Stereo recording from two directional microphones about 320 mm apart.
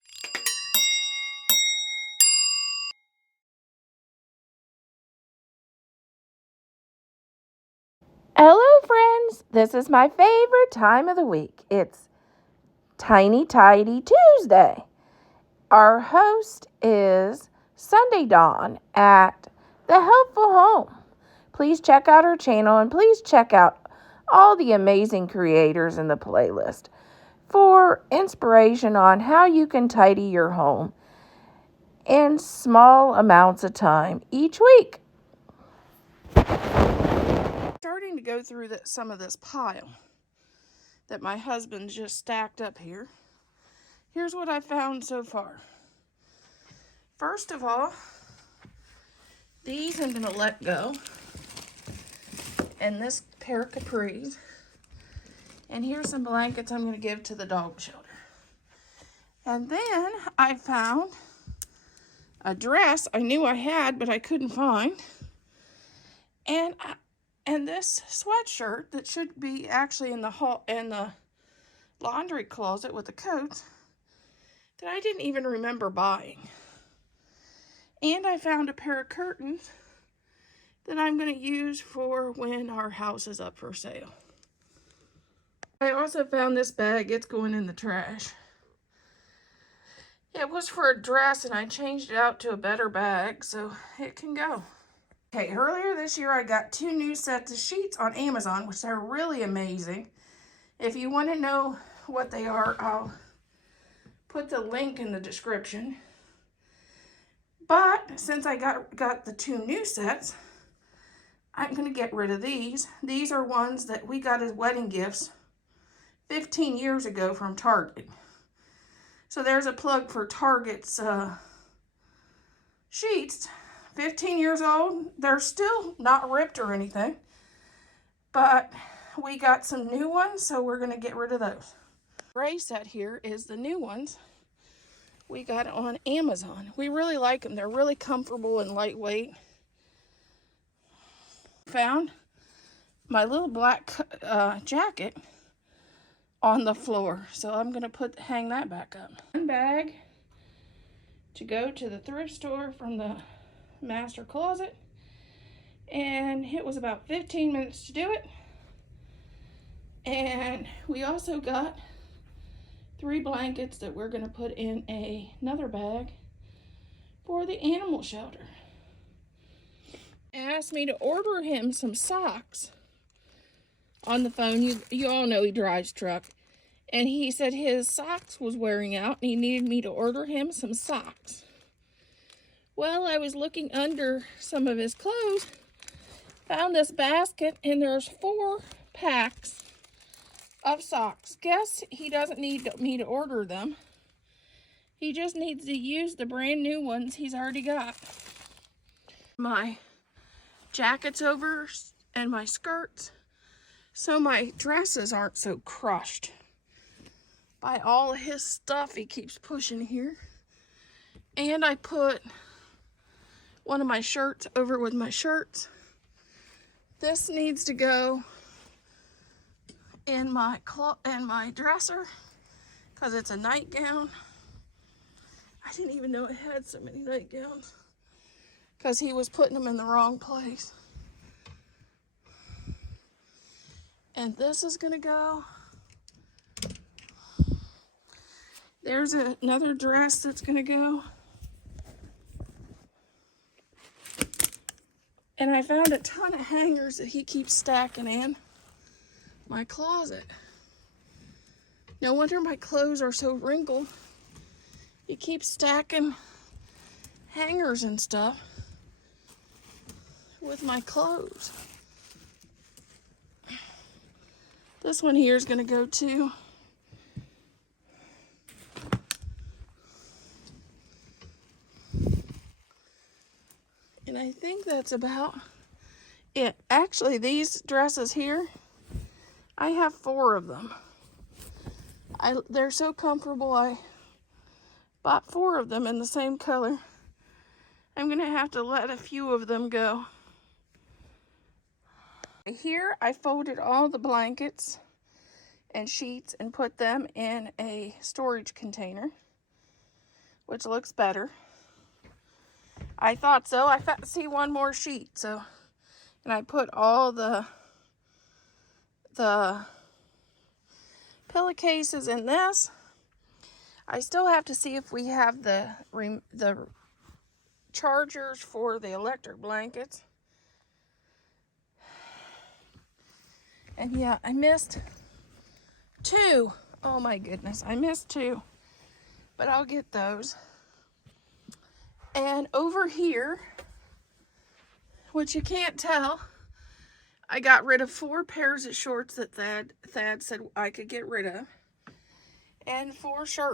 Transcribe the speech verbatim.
Hello, friends. This is my favorite time of the week. It's Tiny Tidy Tuesday. Our host is Sunday Dawn at The Helpful Home. Please check out her channel and please check out all the amazing creators in the playlist for inspiration on how you can tidy your home in small amounts of time each week. Starting to go through the, some of this pile that my husband just stacked up here. Here's what I found so far. First of all, these I'm going to let go. And this pair of capris. And here's some blankets I'm going to give to the dog shelter. And then I found a dress I knew I had, but I couldn't find. And I, and this sweatshirt that should be actually in the hall, in the laundry closet with the coats that I didn't even remember buying. And I found a pair of curtains that I'm going to use for when our house is up for sale. I also found this bag. It's going in the trash. It was for a dress and I changed it out to a better bag so it can go. Okay, earlier this year I got two new sets of sheets on Amazon, which are really amazing. If you want to know what they are, I'll put the link in the description. But since I got, got the two new sets, I'm going to get rid of these. These are ones that we got as wedding gifts fifteen years ago from Target. So there's a plug for Target's uh, sheets. fifteen years old. They're still not ripped or anything. But we got some new ones, so we're going to get rid of those. Gray set here is the new ones we got on Amazon. We really like them. They're really comfortable and lightweight. Found my little black uh, jacket on the floor, so I'm going to put hang that back up. One bag to go to the thrift store from the master closet, and it was about fifteen minutes to do it. And we also got three blankets that we're going to put in a, another bag for the animal shelter. Asked me to order him some socks on the phone. You, you all know he drives truck. And he said his socks was wearing out and he needed me to order him some socks. Well, I was looking under some of his clothes, found this basket, and there's four packs of socks. Guess he doesn't need me to order them. He just needs to use the brand new ones he's already got. My jackets over and my skirts, so my dresses aren't so crushed by all his stuff he keeps pushing here. And I put one of my shirts over with my shirts. This needs to go in my clo in my dresser because it's a nightgown. I didn't even know it had so many nightgowns because he was putting them in the wrong place. And this is gonna go. There's a, another dress that's gonna go. And I found a ton of hangers that he keeps stacking in my closet. No wonder my clothes are so wrinkled. He keeps stacking hangers and stuff with my clothes. This one here is gonna go too. And I think that's about it. Actually, these dresses here, I have four of them. I, they're so comfortable, I bought four of them in the same color. I'm gonna have to let a few of them go. Here, I folded all the blankets and sheets and put them in a storage container, which looks better. I thought so. I see one more sheet, so, and I put all the the pillowcases in this. I still have to see if we have the the chargers for the electric blankets. And yeah, I missed two. Oh my goodness, I missed two, but I'll get those. And over here, which you can't tell, I got rid of four pairs of shorts that Thad, Thad said I could get rid of, and four shirts.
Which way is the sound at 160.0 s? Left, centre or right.
Centre.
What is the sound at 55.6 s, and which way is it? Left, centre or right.
A woman's voice, centre.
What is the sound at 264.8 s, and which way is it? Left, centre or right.
Speech, left.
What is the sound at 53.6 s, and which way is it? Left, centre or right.
Speech, left.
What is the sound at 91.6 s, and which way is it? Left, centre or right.
A woman's voice, centre.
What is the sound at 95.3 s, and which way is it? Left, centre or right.
A woman's voice, centre.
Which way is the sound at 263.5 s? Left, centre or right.
Left.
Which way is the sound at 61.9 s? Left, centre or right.
Centre.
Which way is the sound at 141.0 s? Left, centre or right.
Centre.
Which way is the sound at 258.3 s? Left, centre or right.
Left.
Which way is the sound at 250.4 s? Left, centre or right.
Centre.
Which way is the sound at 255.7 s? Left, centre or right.
Centre.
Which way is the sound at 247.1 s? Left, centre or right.
Centre.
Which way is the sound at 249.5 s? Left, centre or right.
Centre.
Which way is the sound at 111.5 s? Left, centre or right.
Centre.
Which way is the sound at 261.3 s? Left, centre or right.
Centre.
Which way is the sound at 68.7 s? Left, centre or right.
Centre.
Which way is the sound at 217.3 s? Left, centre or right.
Centre.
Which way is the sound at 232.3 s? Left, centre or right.
Centre.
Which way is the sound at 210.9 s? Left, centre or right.
Centre.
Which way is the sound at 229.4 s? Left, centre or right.
Centre.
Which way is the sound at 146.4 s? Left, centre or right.
Centre.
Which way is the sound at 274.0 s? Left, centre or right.
Left.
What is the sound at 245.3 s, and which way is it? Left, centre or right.
Speech, left.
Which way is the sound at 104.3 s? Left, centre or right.
Centre.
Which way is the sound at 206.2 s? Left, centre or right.
Centre.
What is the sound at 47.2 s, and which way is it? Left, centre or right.
A woman's voice, centre.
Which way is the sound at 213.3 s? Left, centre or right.
Centre.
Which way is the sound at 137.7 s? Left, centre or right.
Left.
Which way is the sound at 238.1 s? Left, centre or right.
Centre.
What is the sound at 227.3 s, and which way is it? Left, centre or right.
A woman's voice, centre.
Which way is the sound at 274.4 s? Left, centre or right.
Centre.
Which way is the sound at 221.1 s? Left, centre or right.
Centre.